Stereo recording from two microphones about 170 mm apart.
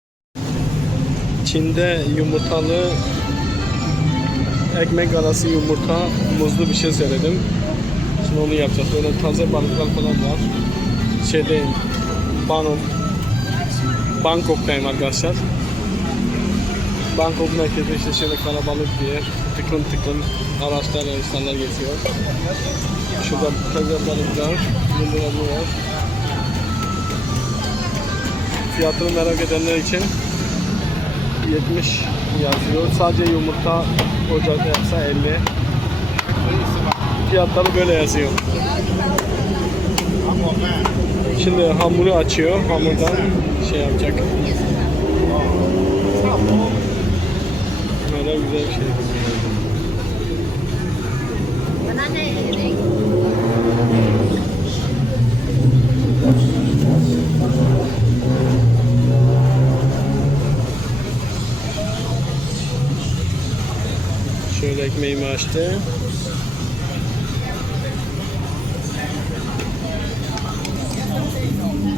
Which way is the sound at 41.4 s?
10° right (ahead or behind).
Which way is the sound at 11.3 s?
Centre (ahead or behind).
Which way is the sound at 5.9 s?
5° right (ahead or behind).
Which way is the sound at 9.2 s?
Centre (ahead or behind).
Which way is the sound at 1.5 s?
Centre (ahead or behind).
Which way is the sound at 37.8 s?
Centre (ahead or behind).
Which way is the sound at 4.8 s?
15° right (ahead or behind).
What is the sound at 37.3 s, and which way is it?
Speech, 15° left (ahead or behind).